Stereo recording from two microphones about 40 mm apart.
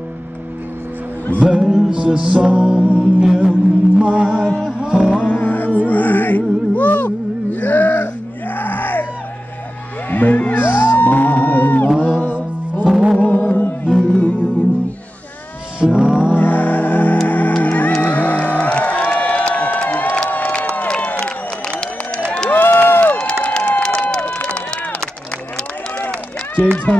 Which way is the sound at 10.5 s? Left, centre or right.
Left.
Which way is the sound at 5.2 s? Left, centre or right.
Left.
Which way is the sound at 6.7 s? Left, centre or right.
Left.